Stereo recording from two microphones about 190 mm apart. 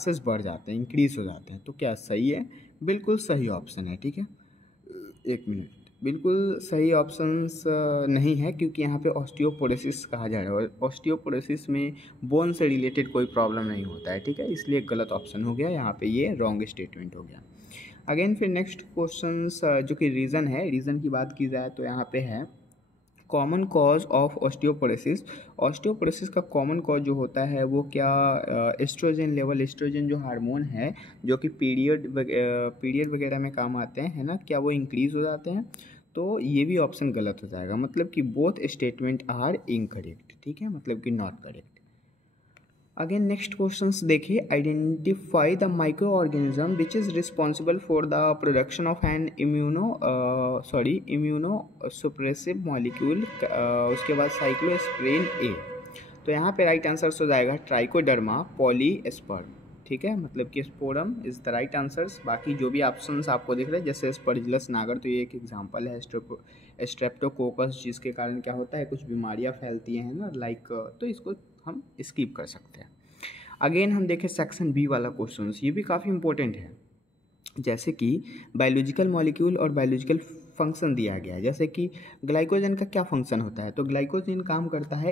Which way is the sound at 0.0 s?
35° left (ahead or behind).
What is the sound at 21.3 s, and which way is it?
Speech, 45° left (ahead or behind).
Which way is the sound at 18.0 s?
35° left (ahead or behind).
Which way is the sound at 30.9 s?
25° left (ahead or behind).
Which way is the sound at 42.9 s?
35° left (ahead or behind).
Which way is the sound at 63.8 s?
30° left (ahead or behind).